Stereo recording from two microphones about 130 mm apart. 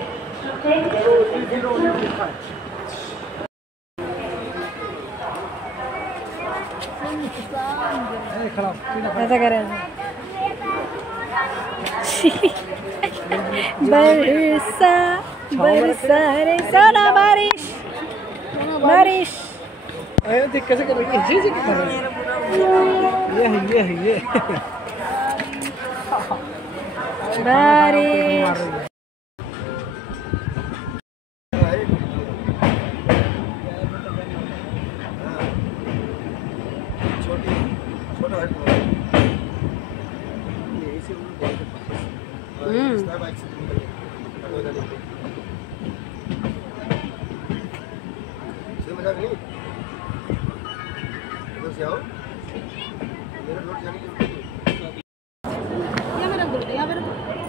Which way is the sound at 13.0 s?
Centre (ahead or behind).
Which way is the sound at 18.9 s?
15° right (ahead or behind).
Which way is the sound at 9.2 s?
5° left (ahead or behind).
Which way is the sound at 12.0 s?
Centre (ahead or behind).